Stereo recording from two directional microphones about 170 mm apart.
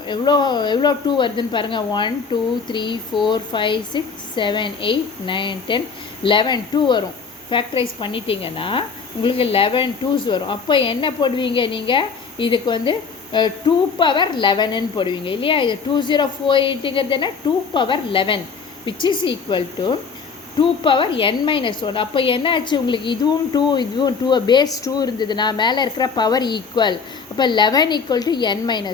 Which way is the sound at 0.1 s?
25° left (ahead or behind).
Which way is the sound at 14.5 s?
25° left (ahead or behind).